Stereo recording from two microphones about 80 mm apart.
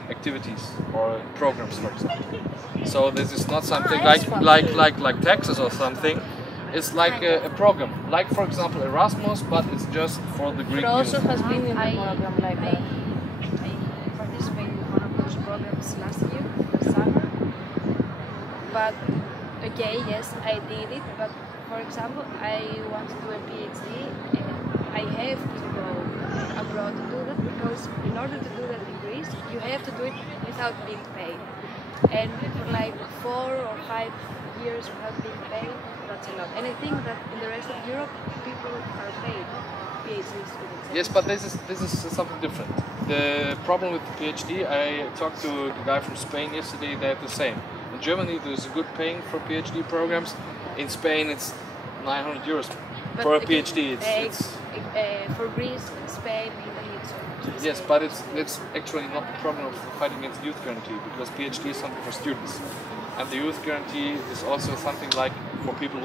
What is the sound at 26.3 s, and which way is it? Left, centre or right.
Speech, centre.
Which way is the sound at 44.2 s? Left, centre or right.
Centre.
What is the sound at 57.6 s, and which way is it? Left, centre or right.
Speech, centre.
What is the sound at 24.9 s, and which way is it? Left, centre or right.
Speech, centre.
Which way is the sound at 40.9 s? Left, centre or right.
Centre.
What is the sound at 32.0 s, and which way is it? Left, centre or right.
Speech, right.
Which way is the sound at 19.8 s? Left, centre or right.
Centre.